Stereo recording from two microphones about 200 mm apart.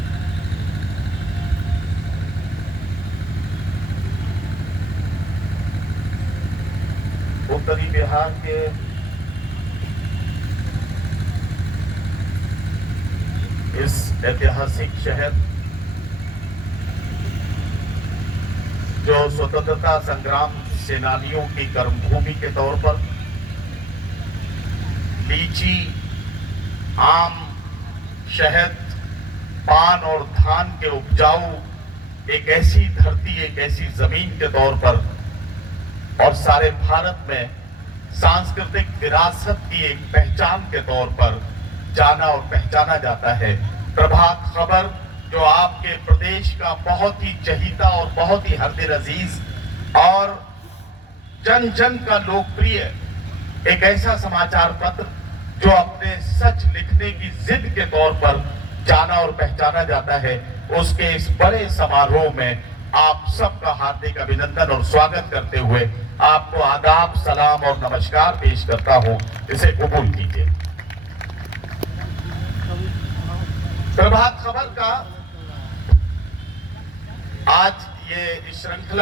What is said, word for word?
उत्तरी बिहार के इस ऐतिहासिक शहर जो स्वतंत्रता संग्राम सेनानियों की कर्मभूमि के तौर पर लीची, आम, शहद, पान और धान के उपजाऊ एक ऐसी धरती, एक ऐसी जमीन के तौर पर और सारे भारत में सांस्कृतिक विरासत की एक पहचान के तौर पर जाना और पहचाना जाता है। प्रभात खबर जो आपके प्रदेश का बहुत ही चहीता और बहुत ही हरदिल अजीज और जन जन का लोकप्रिय एक ऐसा समाचार पत्र जो अपने सच लिखने की जिद के तौर पर जाना और पहचाना जाता है, उसके इस बड़े समारोह में आप सबका हार्दिक अभिनंदन और स्वागत करते हुए आपको आदाब, सलाम और नमस्कार पेश करता हूं। इसे कबूल कीजिए। प्रभात खबर का आज ये श्रृंखला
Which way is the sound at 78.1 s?
20° left (ahead or behind).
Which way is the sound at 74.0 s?
65° left (ahead or behind).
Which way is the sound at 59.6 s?
20° left (ahead or behind).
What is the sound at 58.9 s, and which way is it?
A man's voice, 20° left (ahead or behind).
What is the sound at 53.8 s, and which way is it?
A man's voice, 20° left (ahead or behind).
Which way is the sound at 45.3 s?
20° left (ahead or behind).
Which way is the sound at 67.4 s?
20° left (ahead or behind).